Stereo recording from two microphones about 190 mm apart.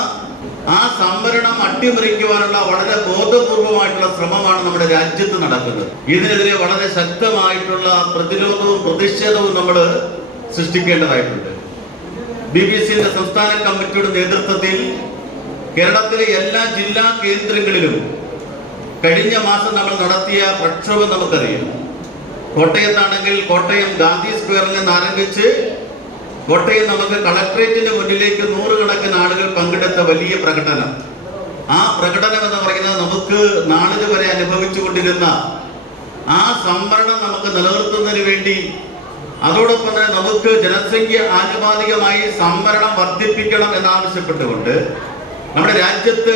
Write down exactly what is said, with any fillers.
ആ സംവരണം അട്ടിമറിക്കുവാനുള്ള വളരെ ബോധപൂർവമായിട്ടുള്ള ശ്രമമാണ് നമ്മുടെ രാജ്യത്ത് നടക്കുന്നത്. ഇതിനെതിരെ വളരെ ശക്തമായിട്ടുള്ള പ്രതിരോധവും പ്രതിഷേധവും നമ്മൾ സൃഷ്ടിക്കേണ്ടതായിട്ടുണ്ട്. ബി ബി സിയുടെ സംസ്ഥാന കമ്മിറ്റിയുടെ നേതൃത്വത്തിൽ കേരളത്തിലെ എല്ലാ ജില്ലാ കേന്ദ്രങ്ങളിലും കഴിഞ്ഞ മാസം നമ്മൾ നടത്തിയ പ്രക്ഷോഭം നമുക്കറിയാം. കോട്ടയത്താണെങ്കിൽ കോട്ടയം ഗാന്ധി സ്ക്വയറിൽ നിന്ന് ആരംഭിച്ച് കോട്ടയം നമുക്ക് കളക്ട്രേറ്റിന്റെ മുന്നിലേക്ക് നൂറുകണക്കിന് ആളുകൾ പങ്കെടുത്ത വലിയ പ്രകടനം. ആ പ്രകടനം എന്ന് പറയുന്നത് നമുക്ക് നാളിത് വരെ അനുഭവിച്ചുകൊണ്ടിരുന്ന ആ സംവരണം നമുക്ക് നിലനിർത്തുന്നതിന് വേണ്ടി, അതോടൊപ്പം തന്നെ നമുക്ക് ജനസംഖ്യ ആനുപാതികമായി സംവരണം വർദ്ധിപ്പിക്കണം എന്നാവശ്യപ്പെട്ടുകൊണ്ട് നമ്മുടെ രാജ്യത്ത്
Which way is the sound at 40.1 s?
55° left (ahead or behind).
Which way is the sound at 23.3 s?
55° left (ahead or behind).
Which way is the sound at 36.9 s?
55° left (ahead or behind).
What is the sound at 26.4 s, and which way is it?
A man's voice, 55° left (ahead or behind).